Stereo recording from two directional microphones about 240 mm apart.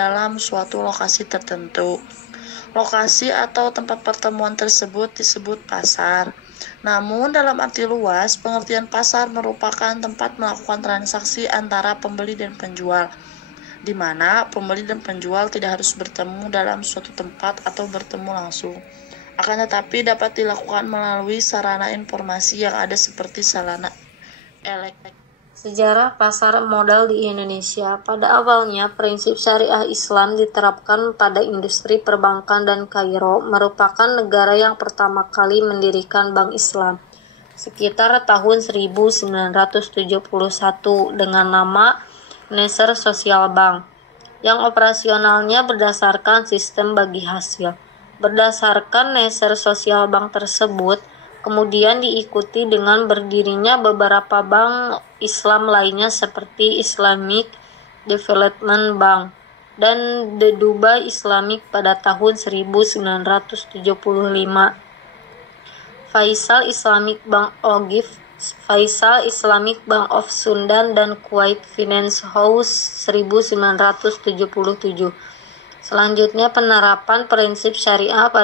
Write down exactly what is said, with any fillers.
dalam suatu lokasi tertentu. Lokasi atau tempat pertemuan tersebut disebut pasar. Namun dalam arti luas, pengertian pasar merupakan tempat melakukan transaksi antara pembeli dan penjual, di mana pembeli dan penjual tidak harus bertemu dalam suatu tempat atau bertemu langsung, akan tetapi dapat dilakukan melalui sarana informasi yang ada seperti sarana elektronik. Sejarah pasar modal di Indonesia. Pada awalnya, prinsip syariah Islam diterapkan pada industri perbankan dan Kairo merupakan negara yang pertama kali mendirikan Bank Islam sekitar tahun seribu sembilan ratus tujuh puluh satu dengan nama Nasr Social Bank, yang operasionalnya berdasarkan sistem bagi hasil. Berdasarkan Nasr Social Bank tersebut, kemudian diikuti dengan berdirinya beberapa bank Islam lainnya seperti Islamic Development Bank dan The Dubai Islamic pada tahun seribu sembilan ratus tujuh puluh lima. Faisal Islamic Bank Ogif, Faisal Islamic Bank of Sundan dan Kuwait Finance House seribu sembilan ratus tujuh puluh tujuh. Selanjutnya penerapan prinsip syariah pada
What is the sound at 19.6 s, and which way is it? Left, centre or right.
A woman's voice, left.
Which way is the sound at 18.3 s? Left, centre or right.
Left.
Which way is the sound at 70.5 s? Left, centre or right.
Left.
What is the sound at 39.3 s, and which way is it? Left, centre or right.
A woman's voice, left.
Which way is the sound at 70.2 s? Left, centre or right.
Left.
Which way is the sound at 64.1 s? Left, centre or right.
Left.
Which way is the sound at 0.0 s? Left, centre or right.
Left.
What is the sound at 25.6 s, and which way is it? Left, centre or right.
Speech, right.